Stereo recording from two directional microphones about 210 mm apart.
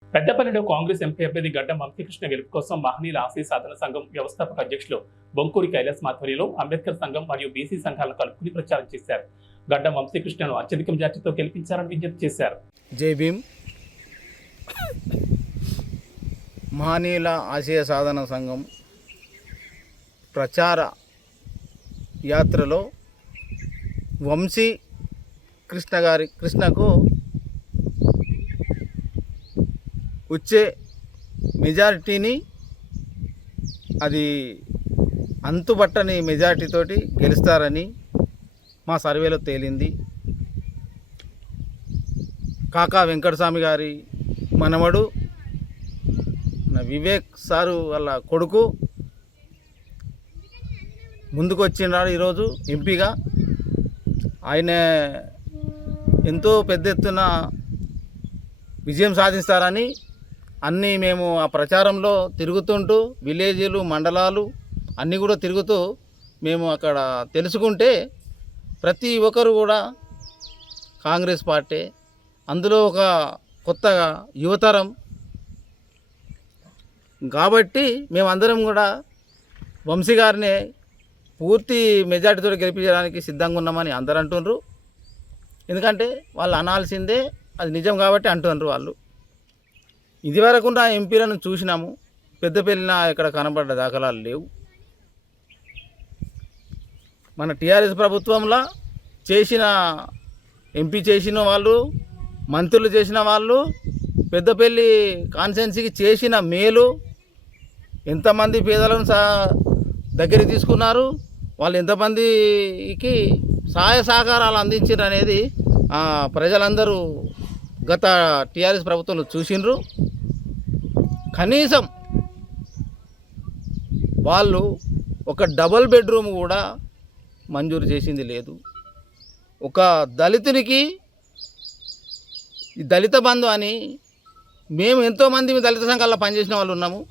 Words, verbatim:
పెద్దపల్లిలో కాంగ్రెస్ ఎంపీ అభ్యర్థి గడ్డం వంశీకృష్ణ గెలుపు కోసం మహనీయుల ఆశయ సాధన సంఘం వ్యవస్థాపక అధ్యక్షులు బొంకూరి కైలాస్ ఆధ్వర్యంలో అంబేద్కర్ సంఘం మరియు బీసీ సంఘాలను కలుపుకుని ప్రచారం చేశారు. గడ్డం వంశీకృష్ణను అత్యధిక మెజార్టీతో గెలిపించాలని విజ్ఞప్తి చేశారు. జై భీమ్. మహనీయుల ఆశయ సాధన సంఘం ప్రచార యాత్రలో వంశీ కృష్ణ గారి కృష్ణకు వచ్చే మెజారిటీని అది అంతుబట్టని మెజారిటీతోటి గెలుస్తారని మా సర్వేలో తేలింది. కాకా వెంకటస్వామి గారి మనవడు వివేక్ సారు వాళ్ళ కొడుకు ముందుకు వచ్చినాడు ఈరోజు ఎంపీగా. ఆయన ఎంతో పెద్ద ఎత్తున విజయం సాధిస్తారని అన్నీ మేము ఆ ప్రచారంలో తిరుగుతుంటూ విలేజీలు మండలాలు అన్నీ కూడా తిరుగుతూ మేము అక్కడ తెలుసుకుంటే ప్రతి ఒక్కరు కూడా కాంగ్రెస్ పార్టీ, అందులో ఒక కొత్తగా యువతరం కాబట్టి మేమందరం కూడా వంశీ గారిని పూర్తి మెజార్టీతో గెలిపించడానికి సిద్ధంగా ఉన్నామని అందరు అంటున్నారు. ఎందుకంటే వాళ్ళు అనాల్సిందే అది నిజం కాబట్టి అంటున్నారు. వాళ్ళు ఇదివరకు నా ఎంపీలను చూసినాము, పెద్దపల్లిన ఇక్కడ కనబడ్డ దాఖలాలు లేవు. మన టీఆర్ఎస్ ప్రభుత్వంలో చేసిన ఎంపీ చేసిన వాళ్ళు, మంత్రులు చేసిన వాళ్ళు, పెద్దపల్లి కాన్స్టిట్యున్సీకి చేసిన మేలు ఎంతమంది పేదలను సా దగ్గరికి తీసుకున్నారు, వాళ్ళు ఎంతమందికి సహాయ సహకారాలు అందించారు అనేది ప్రజలందరూ గత టీఆర్ఎస్ ప్రభుత్వంలో చూసిండ్రు. కనీసం వాళ్ళు ఒక డబల్ బెడ్రూమ్ కూడా మంజూరు చేసింది లేదు. ఒక దళితునికి దళిత బంధు అని మేము ఎంతోమంది దళిత సంఘాల్లో పనిచేసిన వాళ్ళు ఉన్నాము.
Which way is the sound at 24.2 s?
5° right (ahead or behind).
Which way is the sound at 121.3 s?
5° right (ahead or behind).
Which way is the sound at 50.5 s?
55° right (ahead or behind).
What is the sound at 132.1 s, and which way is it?
Chirp, 55° right (ahead or behind).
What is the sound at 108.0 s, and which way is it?
Speech, 10° right (ahead or behind).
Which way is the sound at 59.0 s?
5° right (ahead or behind).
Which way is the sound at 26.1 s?
15° right (ahead or behind).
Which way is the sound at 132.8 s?
5° right (ahead or behind).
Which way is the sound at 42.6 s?
Centre (ahead or behind).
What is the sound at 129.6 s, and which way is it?
A man's voice, 5° right (ahead or behind).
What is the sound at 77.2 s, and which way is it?
Speech, 10° right (ahead or behind).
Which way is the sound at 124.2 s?
5° right (ahead or behind).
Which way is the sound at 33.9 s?
5° right (ahead or behind).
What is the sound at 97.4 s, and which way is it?
Speech, 10° right (ahead or behind).